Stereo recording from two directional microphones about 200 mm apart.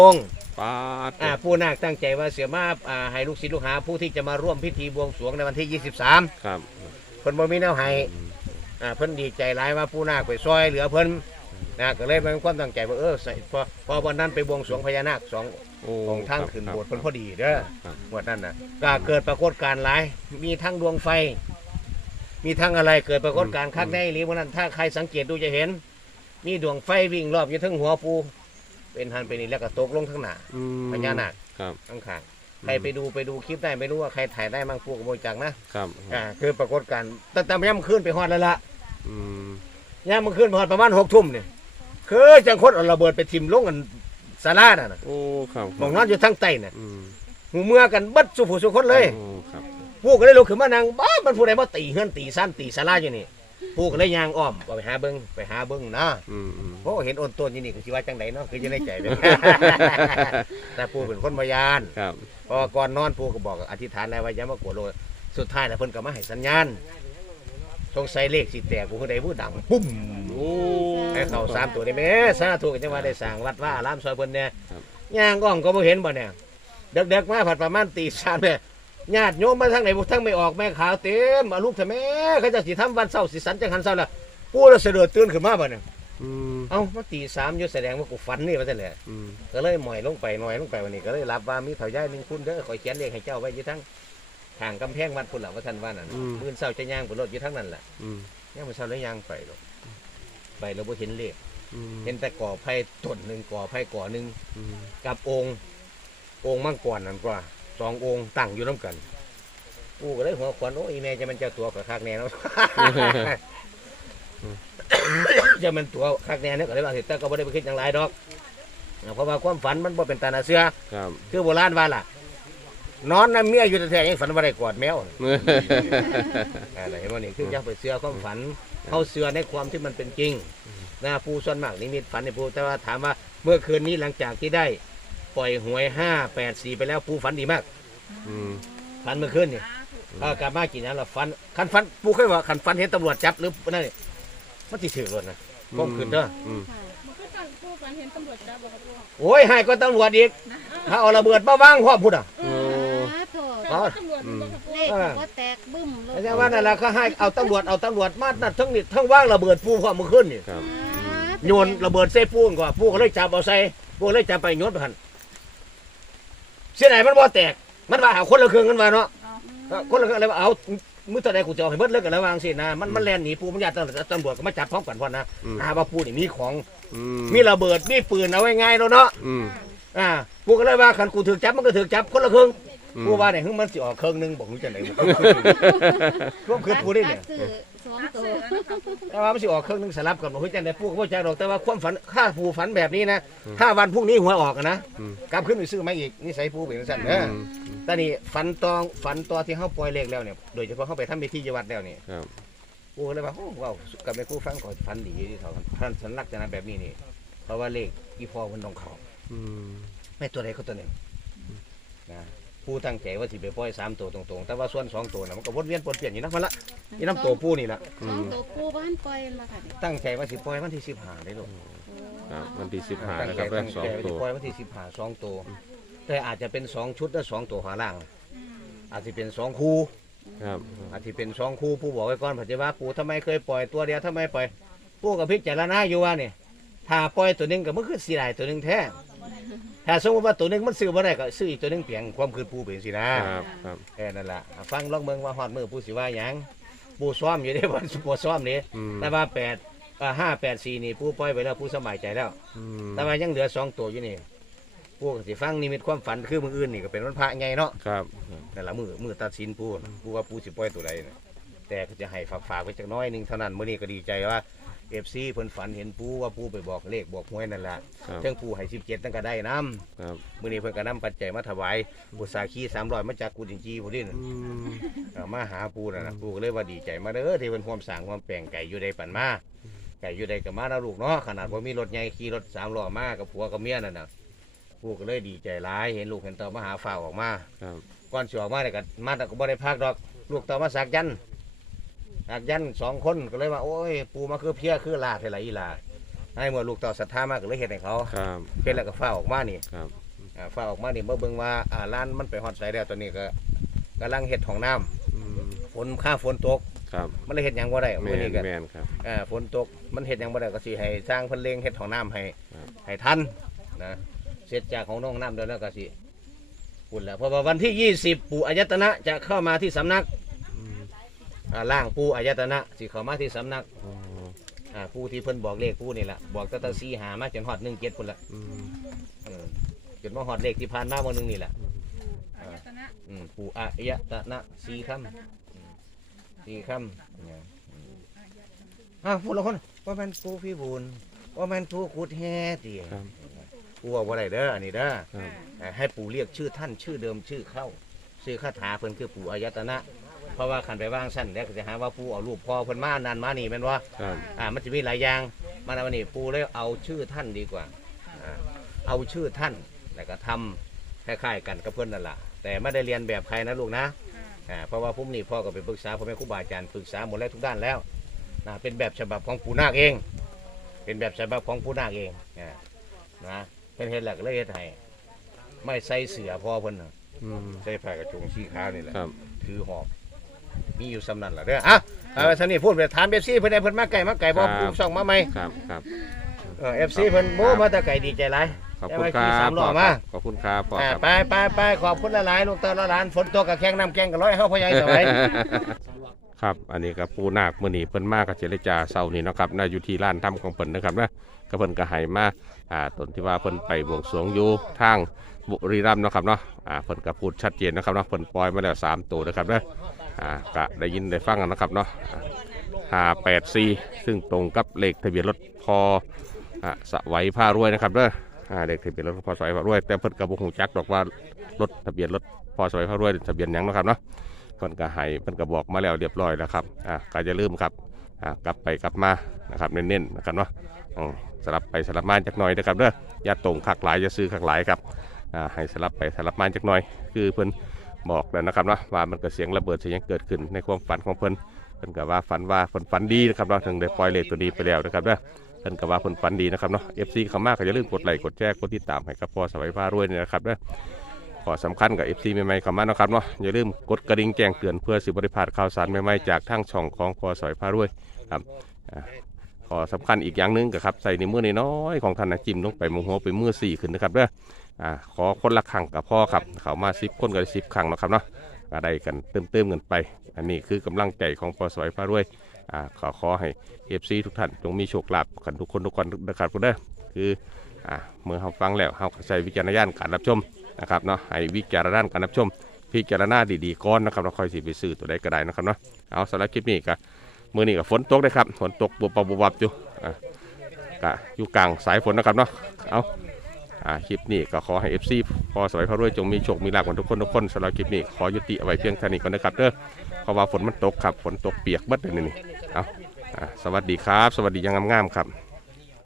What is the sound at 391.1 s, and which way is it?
Speech, centre (ahead or behind).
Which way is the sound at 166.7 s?
Centre (ahead or behind).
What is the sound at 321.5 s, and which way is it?
Speech, 5° left (ahead or behind).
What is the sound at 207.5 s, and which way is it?
Speech, centre (ahead or behind).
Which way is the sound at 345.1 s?
Centre (ahead or behind).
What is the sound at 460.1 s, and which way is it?
Speech, 5° right (ahead or behind).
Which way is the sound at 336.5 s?
Centre (ahead or behind).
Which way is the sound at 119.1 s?
5° left (ahead or behind).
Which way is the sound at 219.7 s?
Centre (ahead or behind).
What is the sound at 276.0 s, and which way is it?
Speech, centre (ahead or behind).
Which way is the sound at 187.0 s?
60° right (ahead or behind).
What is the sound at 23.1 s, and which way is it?
Speech, centre (ahead or behind).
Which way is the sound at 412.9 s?
Centre (ahead or behind).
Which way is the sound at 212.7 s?
Centre (ahead or behind).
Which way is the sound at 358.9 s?
5° left (ahead or behind).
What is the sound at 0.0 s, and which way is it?
Speech, centre (ahead or behind).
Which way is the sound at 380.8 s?
Centre (ahead or behind).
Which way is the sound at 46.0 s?
5° left (ahead or behind).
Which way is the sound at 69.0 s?
5° left (ahead or behind).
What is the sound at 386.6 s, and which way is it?
Speech, centre (ahead or behind).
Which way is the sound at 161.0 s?
60° right (ahead or behind).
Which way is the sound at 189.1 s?
Centre (ahead or behind).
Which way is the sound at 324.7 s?
Centre (ahead or behind).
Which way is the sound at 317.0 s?
Centre (ahead or behind).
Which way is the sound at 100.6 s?
Centre (ahead or behind).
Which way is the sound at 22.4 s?
5° left (ahead or behind).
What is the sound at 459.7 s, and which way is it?
Speech, 5° right (ahead or behind).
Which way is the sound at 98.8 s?
Centre (ahead or behind).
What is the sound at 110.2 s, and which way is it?
Speech, centre (ahead or behind).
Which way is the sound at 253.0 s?
Centre (ahead or behind).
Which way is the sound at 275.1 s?
Centre (ahead or behind).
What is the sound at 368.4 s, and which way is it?
Speech, 5° right (ahead or behind).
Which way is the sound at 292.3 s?
Centre (ahead or behind).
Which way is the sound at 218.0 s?
55° right (ahead or behind).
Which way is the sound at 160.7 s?
60° right (ahead or behind).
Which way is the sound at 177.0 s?
10° right (ahead or behind).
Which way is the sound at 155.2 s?
60° right (ahead or behind).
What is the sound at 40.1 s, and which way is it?
A man's voice, centre (ahead or behind).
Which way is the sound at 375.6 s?
Centre (ahead or behind).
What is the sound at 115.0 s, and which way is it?
Speech, centre (ahead or behind).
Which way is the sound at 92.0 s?
Centre (ahead or behind).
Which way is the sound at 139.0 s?
Centre (ahead or behind).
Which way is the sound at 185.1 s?
5° right (ahead or behind).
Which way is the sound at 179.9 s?
5° left (ahead or behind).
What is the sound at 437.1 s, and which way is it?
Speech, 5° right (ahead or behind).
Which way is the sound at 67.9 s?
Centre (ahead or behind).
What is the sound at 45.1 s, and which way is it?
Speech, 5° right (ahead or behind).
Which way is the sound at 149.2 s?
Centre (ahead or behind).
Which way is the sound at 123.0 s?
10° left (ahead or behind).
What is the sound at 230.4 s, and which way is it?
Speech, 5° right (ahead or behind).